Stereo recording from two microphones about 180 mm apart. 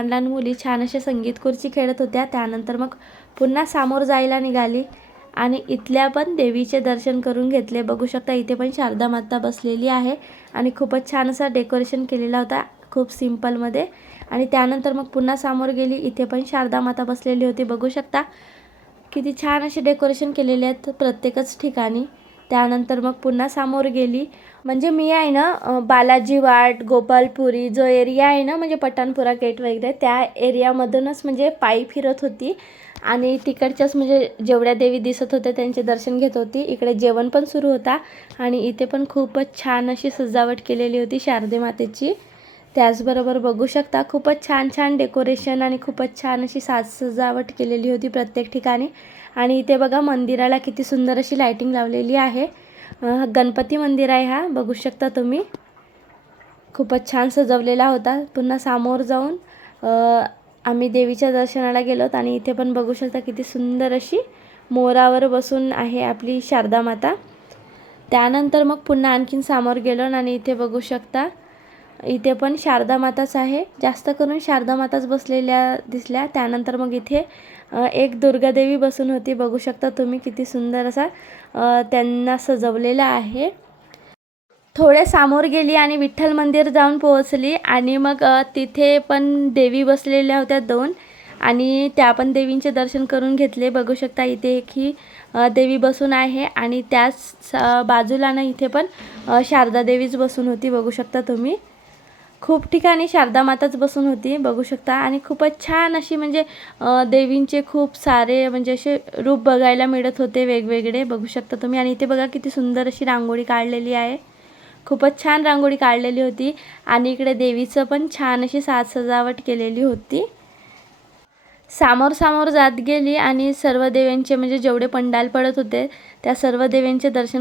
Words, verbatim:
लहान मुली छान असे संगीत खुर्ची खेळत होत्या. त्यानंतर मग पुन्हा समोर जायला निघाली आणि इथल्या पण देवीचे दर्शन करून घेतले. बघू शकता इथे पण शारदा माता बसलेली आहे आणि खूपच छान असं डेकोरेशन केलेला होता, खूप सिंपलमध्ये. आणि त्यानंतर मग पुन्हा समोर गेली, इथे पण शारदा माता बसलेली होती. बघू शकता किती छान असे डेकोरेशन केलेले आहेत प्रत्येकच ठिकाणी. त्यानंतर मग पुन्हा समोर गेली, म्हणजे मी आहे ना बालाजी वाट, गोपालपुरी जो एरिया आहे ना, म्हणजे पठाणपुरा गेट वगैरे त्या एरियामधूनच म्हणजे पायी फिरत होती आणि तिकडच्याच म्हणजे जेवढ्या देवी दिसत होत्या त्यांचे दर्शन घेत होती. इकडे जेवण पण सुरू होता आणि इथे पण खूपच छान अशी सजावट केलेली होती शारदे मातेची. त्याचबरोबर बघू शकता खूपच छान छान डेकोरेशन आणि खूपच छान अशी साज सजावट केलेली होती प्रत्येक ठिकाणी. आणि इथे बघा मंदिराला किती सुंदर अशी लाइटिंग लावलेली आहे. गणपती मंदिर आहे हा, बघू शकता तुम्ही. खूपच छान सजवलेला होता. पुन्हा समोर जाऊन आम्ही देवीच्या दर्शनाला गेलोत आणि इथे पण बघू शकता किती सुंदर अशी मोरावर बसून आहे आपली शारदा माता. त्यानंतर मग पुन्हा आणखीन समोर गेलो आणि इथे बघू शकता इथे पण शारदा माताच आहे, जास्त करून शारदा माताच बसलेल्या दिसल्या. त्यानंतर मग इथे एक दुर्गादेवी बसून होती. बघू शकता तुम्ही किती सुंदर असा त्यांना सजवलेला आहे. थोडे समोर गेली आणि विठ्ठल मंदिर जाऊन पोहोचली आणि मग तिथे पण देवी बसलेल्या होत्या दोन आणि त्या पण देवींचे दर्शन करून घेतले. बघू शकता इथे एक ही देवी बसून आहे आणि त्याच बाजूला ना इथे पण शारदा देवीच बसून होती. बघू शकता तुम्ही खूप ठिकाणी शारदा माताच बसून होती. बघू शकता आणि खूपच छान अशी म्हणजे देवींचे खूप सारे म्हणजे असे रूप बघायला मिळत होते वेगवेगळे. बघू शकता तुम्ही. आणि इथे बघा किती सुंदर अशी रांगोळी काढलेली आहे, खूपच छान रांगोळी काढलेली होती. आणि इकडे देवीचं पण छान अशी साज सजावट केलेली होती. समोर समोर जात गेली आणि सर्व देवींचे म्हणजे जेवढे पंडाल पडत होते त्या सर्व देवींचे दर्शन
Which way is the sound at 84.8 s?
20° right (ahead or behind).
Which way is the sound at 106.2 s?
5° right (ahead or behind).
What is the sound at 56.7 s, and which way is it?
A woman's voice, 20° right (ahead or behind).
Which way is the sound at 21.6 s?
20° right (ahead or behind).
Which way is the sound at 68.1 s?
25° right (ahead or behind).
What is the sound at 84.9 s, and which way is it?
A woman's voice, 15° right (ahead or behind).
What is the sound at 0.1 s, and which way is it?
A woman's voice, centre (ahead or behind).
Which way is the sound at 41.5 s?
20° right (ahead or behind).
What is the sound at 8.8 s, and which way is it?
A woman's voice, 25° right (ahead or behind).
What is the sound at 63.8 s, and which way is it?
Speech, 10° right (ahead or behind).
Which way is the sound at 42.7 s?
20° right (ahead or behind).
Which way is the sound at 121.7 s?
10° right (ahead or behind).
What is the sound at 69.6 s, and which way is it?
A woman's voice, 10° right (ahead or behind).